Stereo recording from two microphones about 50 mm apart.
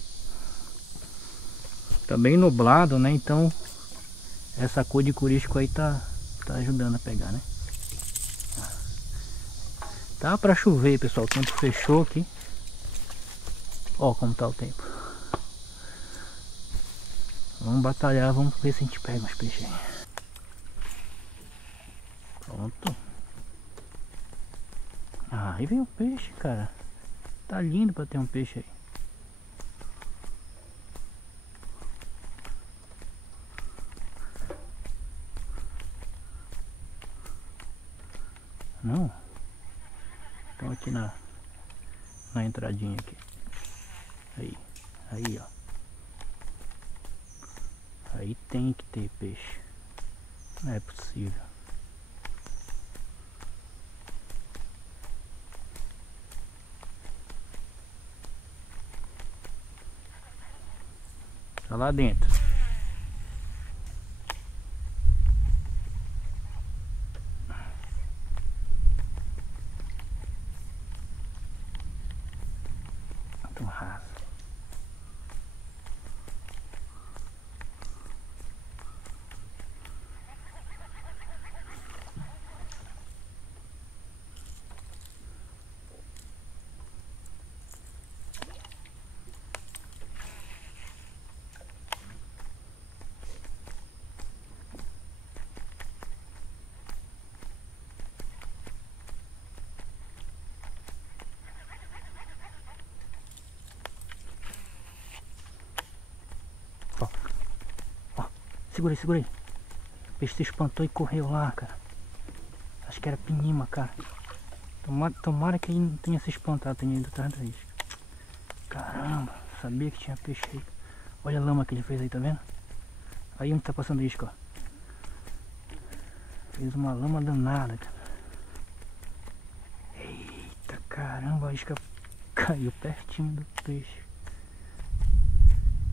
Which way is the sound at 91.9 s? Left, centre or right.
Left.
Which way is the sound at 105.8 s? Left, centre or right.
Left.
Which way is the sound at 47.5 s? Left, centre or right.
Left.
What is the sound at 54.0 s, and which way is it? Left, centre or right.
Run, left.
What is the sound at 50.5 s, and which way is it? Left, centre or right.
Speech, left.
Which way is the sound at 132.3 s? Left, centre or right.
Left.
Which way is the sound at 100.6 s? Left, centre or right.
Left.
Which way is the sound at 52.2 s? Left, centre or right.
Left.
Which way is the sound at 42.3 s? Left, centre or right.
Left.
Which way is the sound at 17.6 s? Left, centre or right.
Left.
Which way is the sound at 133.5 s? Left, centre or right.
Left.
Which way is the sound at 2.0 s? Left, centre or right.
Left.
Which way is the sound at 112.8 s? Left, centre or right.
Left.